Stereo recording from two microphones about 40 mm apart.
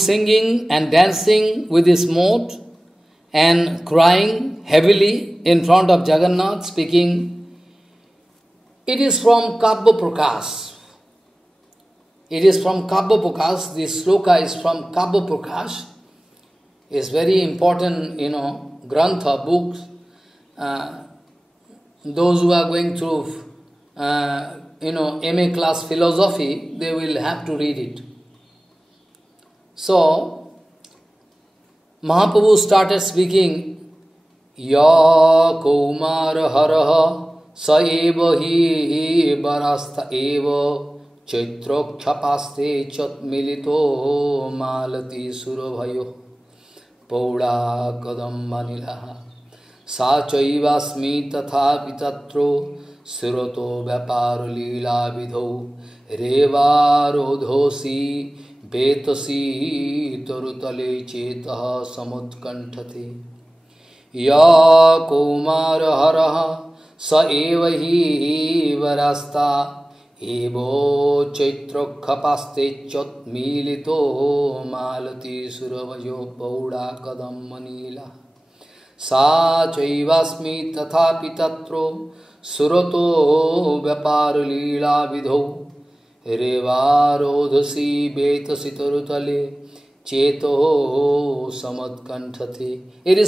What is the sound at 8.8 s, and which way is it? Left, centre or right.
A man's voice, centre.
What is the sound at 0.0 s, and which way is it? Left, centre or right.
A man's voice, centre.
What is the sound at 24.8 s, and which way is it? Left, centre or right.
Mantra, centre.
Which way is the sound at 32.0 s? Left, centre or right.
Centre.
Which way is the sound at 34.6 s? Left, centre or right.
Centre.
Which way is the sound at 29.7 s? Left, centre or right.
Centre.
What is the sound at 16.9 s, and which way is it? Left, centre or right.
A man's voice, centre.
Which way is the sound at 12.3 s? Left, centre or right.
Centre.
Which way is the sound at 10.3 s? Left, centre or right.
Centre.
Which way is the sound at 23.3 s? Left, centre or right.
Centre.